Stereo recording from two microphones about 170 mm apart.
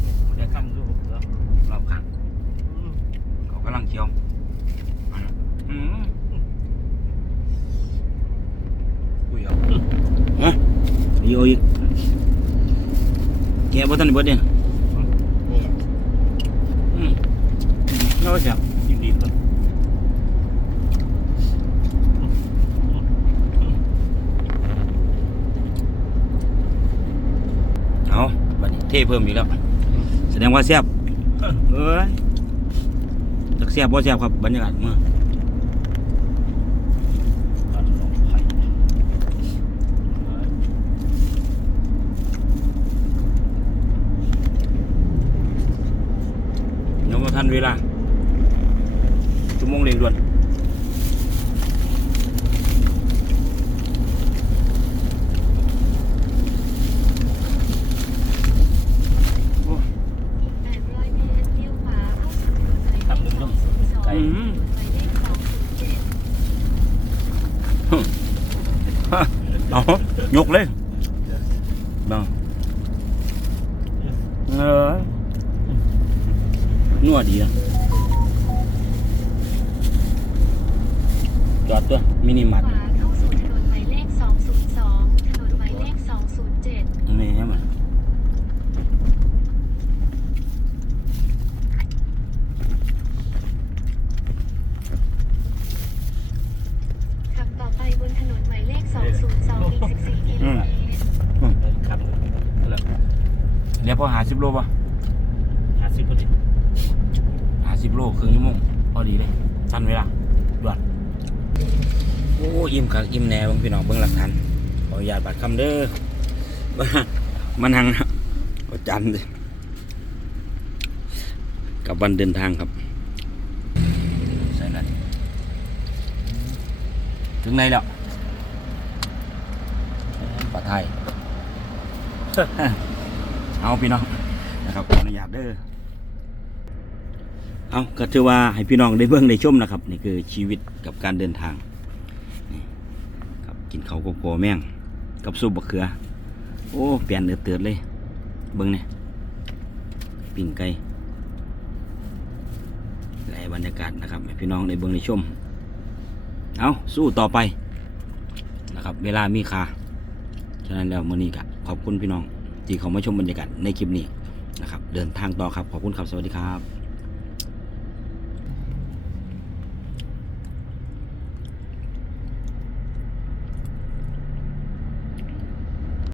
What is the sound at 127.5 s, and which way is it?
A man's voice, 20° right (ahead or behind).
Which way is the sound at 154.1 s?
10° left (ahead or behind).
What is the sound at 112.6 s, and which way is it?
Speech, 5° right (ahead or behind).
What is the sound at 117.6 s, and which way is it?
A man's voice, 5° left (ahead or behind).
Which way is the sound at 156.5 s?
10° left (ahead or behind).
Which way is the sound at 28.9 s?
5° right (ahead or behind).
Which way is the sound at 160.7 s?
Centre (ahead or behind).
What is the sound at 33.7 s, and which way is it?
Speech, 10° right (ahead or behind).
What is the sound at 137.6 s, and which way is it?
A man's voice, centre (ahead or behind).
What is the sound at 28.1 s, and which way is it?
Vehicle, 15° right (ahead or behind).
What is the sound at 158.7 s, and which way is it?
Speech, 5° left (ahead or behind).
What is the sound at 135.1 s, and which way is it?
Speech, 15° right (ahead or behind).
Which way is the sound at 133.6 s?
10° right (ahead or behind).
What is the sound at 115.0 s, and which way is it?
Speech, 15° right (ahead or behind).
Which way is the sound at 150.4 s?
5° left (ahead or behind).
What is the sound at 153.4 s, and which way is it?
Speech, 5° left (ahead or behind).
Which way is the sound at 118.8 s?
15° left (ahead or behind).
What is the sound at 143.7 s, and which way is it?
A man's voice, centre (ahead or behind).